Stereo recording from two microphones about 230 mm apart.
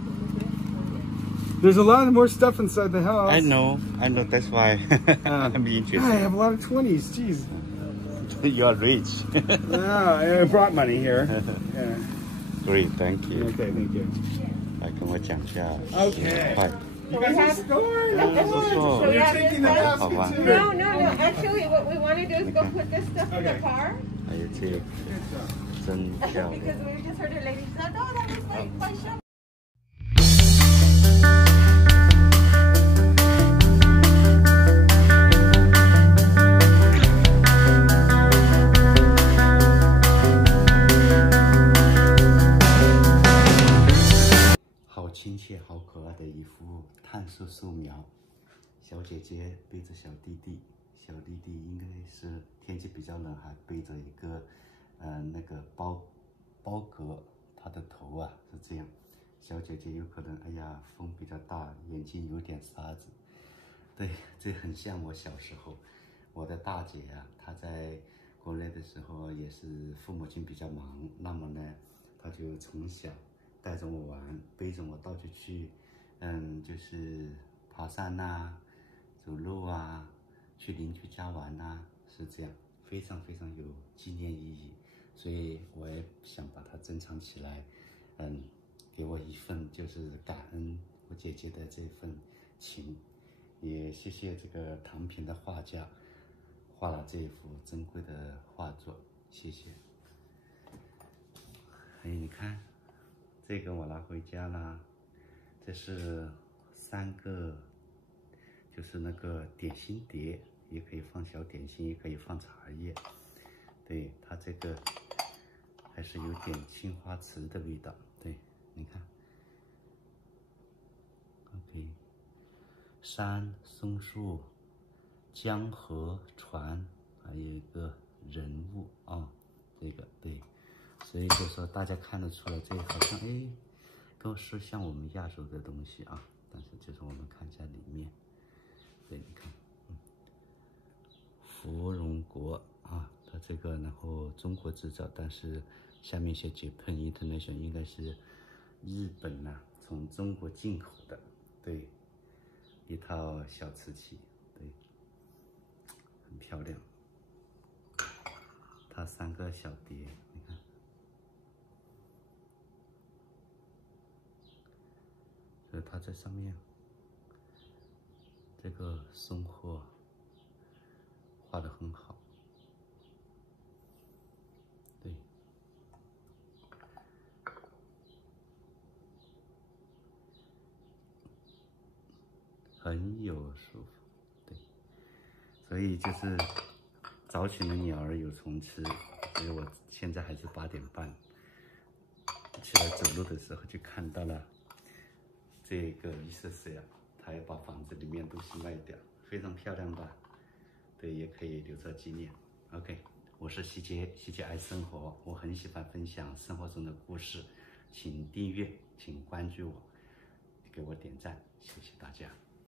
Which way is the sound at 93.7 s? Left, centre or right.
Centre.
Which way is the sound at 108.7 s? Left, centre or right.
Centre.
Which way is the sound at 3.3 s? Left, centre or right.
Right.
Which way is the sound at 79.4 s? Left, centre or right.
Centre.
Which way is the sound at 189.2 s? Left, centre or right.
Centre.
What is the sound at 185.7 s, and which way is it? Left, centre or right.
Cutlery, centre.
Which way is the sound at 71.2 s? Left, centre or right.
Centre.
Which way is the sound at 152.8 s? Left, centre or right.
Centre.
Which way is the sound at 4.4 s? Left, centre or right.
Right.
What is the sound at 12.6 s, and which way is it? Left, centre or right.
Speech, centre.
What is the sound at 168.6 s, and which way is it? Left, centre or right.
Speech, centre.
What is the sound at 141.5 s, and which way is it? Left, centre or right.
Snort, left.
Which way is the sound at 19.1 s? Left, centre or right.
Right.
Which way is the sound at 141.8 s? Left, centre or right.
Left.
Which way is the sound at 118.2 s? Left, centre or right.
Centre.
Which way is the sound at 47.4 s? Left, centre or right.
Left.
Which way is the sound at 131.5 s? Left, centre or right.
Centre.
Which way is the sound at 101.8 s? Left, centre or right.
Centre.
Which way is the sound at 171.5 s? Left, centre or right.
Centre.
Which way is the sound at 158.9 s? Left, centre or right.
Centre.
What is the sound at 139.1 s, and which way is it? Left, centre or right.
Speech, centre.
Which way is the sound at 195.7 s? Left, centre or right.
Centre.